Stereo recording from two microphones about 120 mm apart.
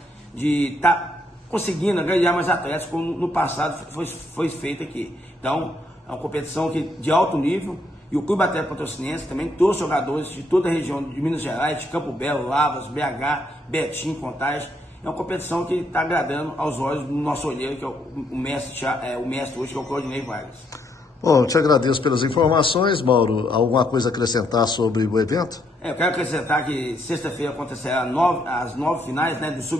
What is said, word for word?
de estar tá conseguindo agregar mais atletas, como no passado foi, foi feito aqui. Então, é uma competição que, de alto nível, e o Clube Atlético Patrocinense também trouxe jogadores de toda a região de Minas Gerais, de Campo Belo, Lavras, B H, Betim, Contagem. É uma competição que está agradando aos olhos do nosso olheiro, que é o, o, mestre, é, o mestre hoje, que é o Claudinei Vargas. Bom, eu te agradeço pelas informações, Mauro. Alguma coisa a acrescentar sobre o evento? É, eu quero acrescentar que sexta-feira acontecerá nove, as nove finais, né, do sub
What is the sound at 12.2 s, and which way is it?
A man's voice, 5° left (ahead or behind).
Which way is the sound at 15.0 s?
15° left (ahead or behind).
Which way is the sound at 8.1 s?
5° left (ahead or behind).